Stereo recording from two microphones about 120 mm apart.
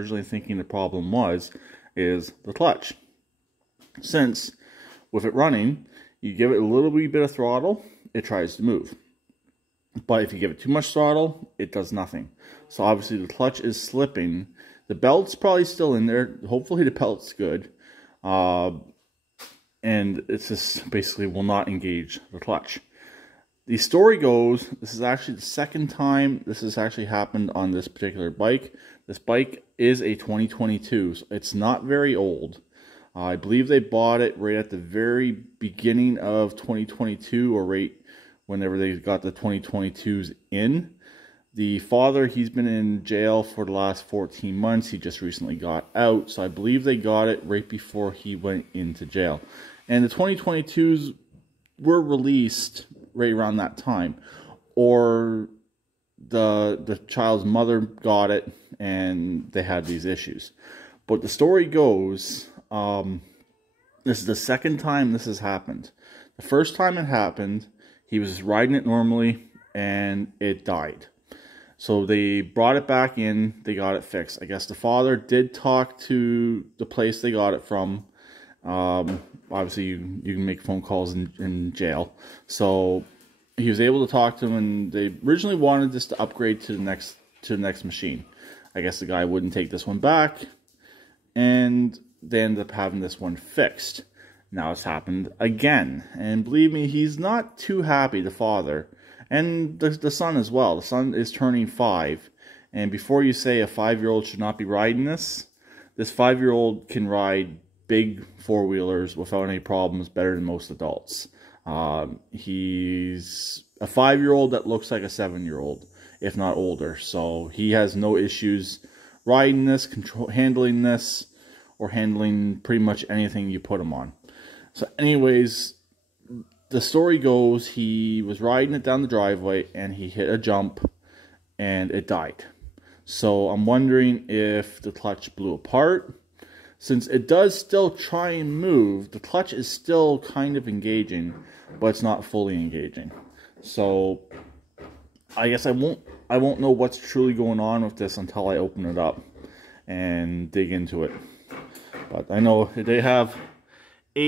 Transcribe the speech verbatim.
Originally thinking the problem was, is the clutch. Since with it running, you give it a little wee bit of throttle, it tries to move. But if you give it too much throttle, it does nothing. So obviously the clutch is slipping. The belt's probably still in there. Hopefully the belt's good. Uh, and it's just basically will not engage the clutch. The story goes, this is actually the second time this has actually happened on this particular bike. This bike is a twenty twenty-two, so it's not very old. Uh, I believe they bought it right at the very beginning of twenty twenty-two, or right whenever they got the twenty twenty-twos in. The father, he's been in jail for the last fourteen months. He just recently got out, so I believe they got it right before he went into jail. And the twenty twenty-twos were released right around that time, or the the child's mother got it and they had these issues. But the story goes, um, this is the second time this has happened. The first time it happened, he was riding it normally and it died. So they brought it back in, they got it fixed. I guess the father did talk to the place they got it from. Um, obviously, you, you can make phone calls in, in jail. So he was able to talk to them, and they originally wanted this to upgrade to the next to the next machine. I guess the guy wouldn't take this one back, and they ended up having this one fixed. Now it's happened again, and believe me, he's not too happy, the father, and the, the son as well. The son is turning five, and before you say a five-year-old should not be riding this, this five-year-old can ride big four-wheelers without any problems, better than most adults. Um, he's a five-year-old that looks like a seven-year-old, if not older. So he has no issues riding this, control, handling this, or handling pretty much anything you put him on. So anyways, the story goes, he was riding it down the driveway and he hit a jump and it died. So I'm wondering if the clutch blew apart. Since it does still try and move, the clutch is still kind of engaging, but it's not fully engaging. So I guess I won't I won't know what's truly going on with this until I open it up and dig into it. But I know they have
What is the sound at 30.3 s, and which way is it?
Speech, 35° right (ahead or behind).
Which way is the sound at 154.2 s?
15° right (ahead or behind).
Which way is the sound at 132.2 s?
30° right (ahead or behind).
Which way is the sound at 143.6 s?
60° right (ahead or behind).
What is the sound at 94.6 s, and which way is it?
Speech, 20° right (ahead or behind).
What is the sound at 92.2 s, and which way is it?
Speech, 30° right (ahead or behind).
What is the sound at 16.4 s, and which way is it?
Speech, 40° right (ahead or behind).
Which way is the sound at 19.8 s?
20° right (ahead or behind).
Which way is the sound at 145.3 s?
30° right (ahead or behind).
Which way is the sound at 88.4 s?
30° right (ahead or behind).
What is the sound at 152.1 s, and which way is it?
Speech, 40° right (ahead or behind).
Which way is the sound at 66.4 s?
40° right (ahead or behind).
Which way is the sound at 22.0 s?
20° right (ahead or behind).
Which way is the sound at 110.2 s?
30° right (ahead or behind).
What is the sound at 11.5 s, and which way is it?
Speech, 25° right (ahead or behind).